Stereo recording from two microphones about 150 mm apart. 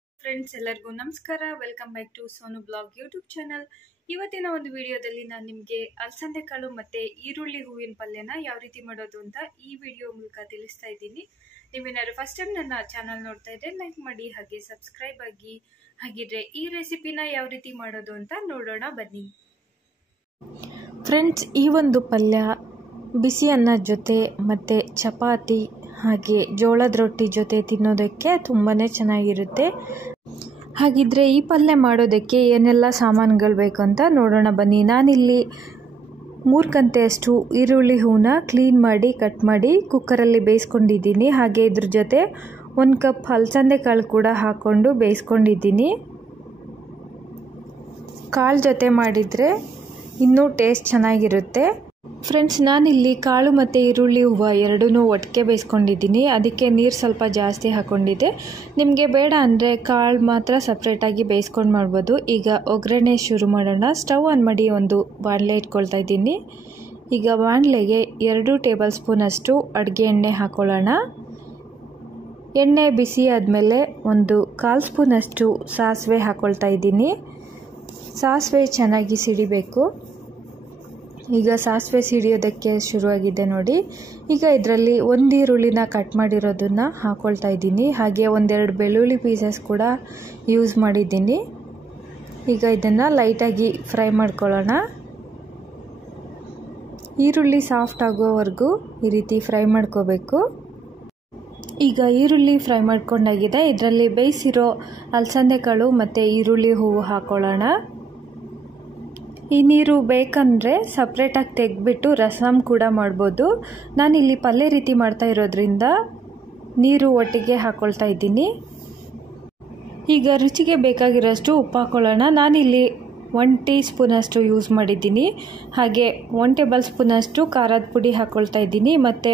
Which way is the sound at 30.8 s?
40° right (ahead or behind).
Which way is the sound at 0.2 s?
10° left (ahead or behind).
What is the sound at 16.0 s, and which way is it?
A woman's voice, 10° left (ahead or behind).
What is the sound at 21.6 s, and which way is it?
A woman's voice, 20° right (ahead or behind).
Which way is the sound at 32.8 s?
25° right (ahead or behind).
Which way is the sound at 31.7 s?
5° right (ahead or behind).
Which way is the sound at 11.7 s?
10° left (ahead or behind).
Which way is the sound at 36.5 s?
15° right (ahead or behind).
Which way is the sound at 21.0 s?
25° right (ahead or behind).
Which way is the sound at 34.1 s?
10° right (ahead or behind).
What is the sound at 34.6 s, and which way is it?
Speech, 30° right (ahead or behind).